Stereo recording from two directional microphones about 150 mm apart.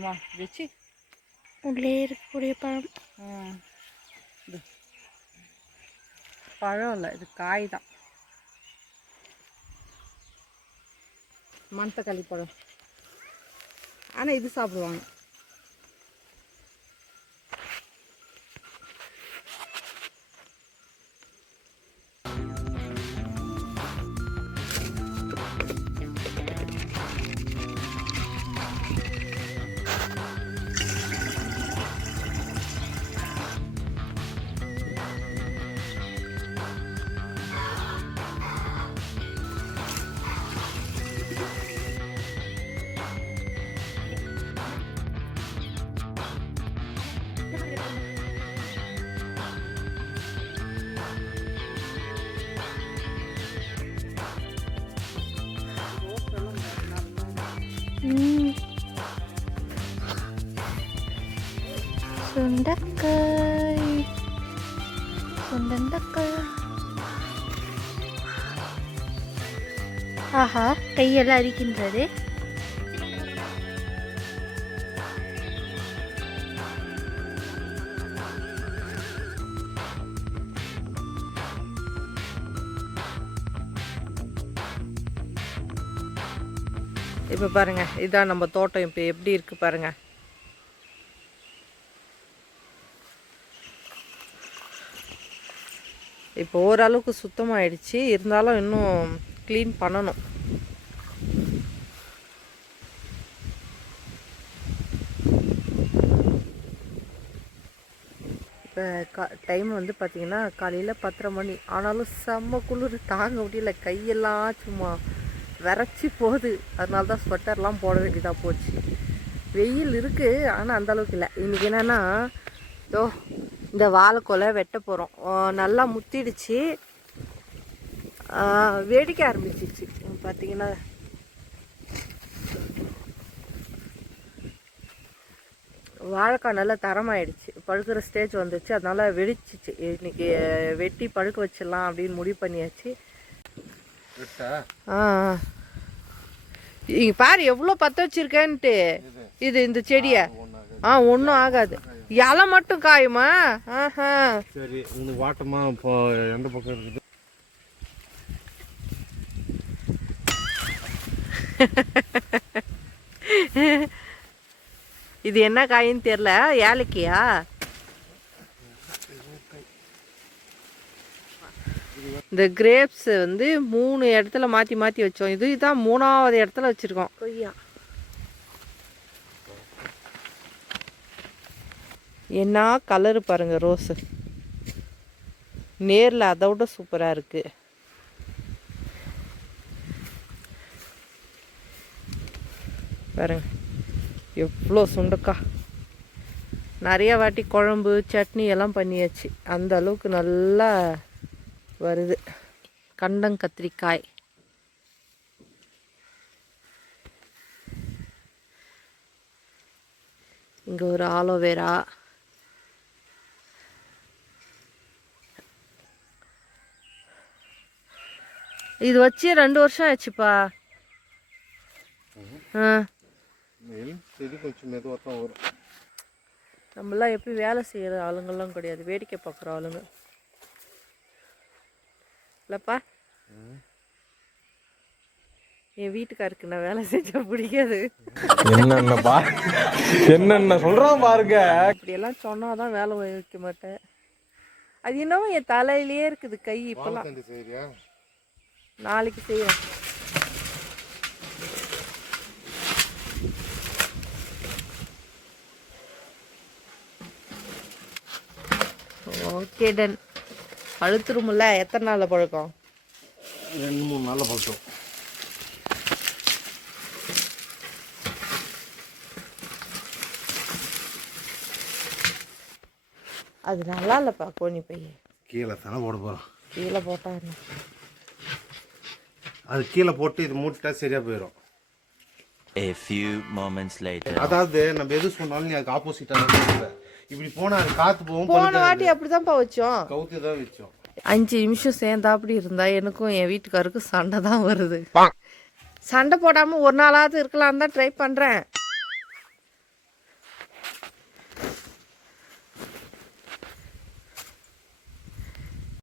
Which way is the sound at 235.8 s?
5° right (ahead or behind).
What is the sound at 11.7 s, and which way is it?
Speech, 35° left (ahead or behind).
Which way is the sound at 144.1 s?
Centre (ahead or behind).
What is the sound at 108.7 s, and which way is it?
Speech, 10° right (ahead or behind).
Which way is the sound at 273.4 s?
20° right (ahead or behind).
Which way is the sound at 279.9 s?
15° right (ahead or behind).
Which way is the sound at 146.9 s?
5° right (ahead or behind).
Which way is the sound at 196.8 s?
Centre (ahead or behind).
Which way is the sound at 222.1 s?
5° right (ahead or behind).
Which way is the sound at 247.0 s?
60° left (ahead or behind).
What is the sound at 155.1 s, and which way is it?
Speech, 65° right (ahead or behind).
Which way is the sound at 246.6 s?
40° left (ahead or behind).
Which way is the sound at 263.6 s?
35° left (ahead or behind).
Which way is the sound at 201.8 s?
20° right (ahead or behind).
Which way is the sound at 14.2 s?
20° left (ahead or behind).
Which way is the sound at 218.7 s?
Centre (ahead or behind).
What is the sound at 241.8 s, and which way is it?
Speech, 15° right (ahead or behind).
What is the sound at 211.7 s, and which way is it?
Speech, 10° left (ahead or behind).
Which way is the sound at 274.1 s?
Centre (ahead or behind).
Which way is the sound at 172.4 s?
Centre (ahead or behind).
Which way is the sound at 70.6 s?
Centre (ahead or behind).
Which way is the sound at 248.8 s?
10° right (ahead or behind).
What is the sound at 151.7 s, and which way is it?
Speech, 10° right (ahead or behind).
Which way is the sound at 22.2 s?
Centre (ahead or behind).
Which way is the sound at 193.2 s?
5° right (ahead or behind).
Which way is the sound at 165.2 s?
5° right (ahead or behind).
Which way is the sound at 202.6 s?
Centre (ahead or behind).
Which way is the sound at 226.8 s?
15° left (ahead or behind).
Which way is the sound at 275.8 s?
20° left (ahead or behind).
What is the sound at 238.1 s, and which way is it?
Speech, centre (ahead or behind).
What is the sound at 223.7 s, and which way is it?
Speech, 15° right (ahead or behind).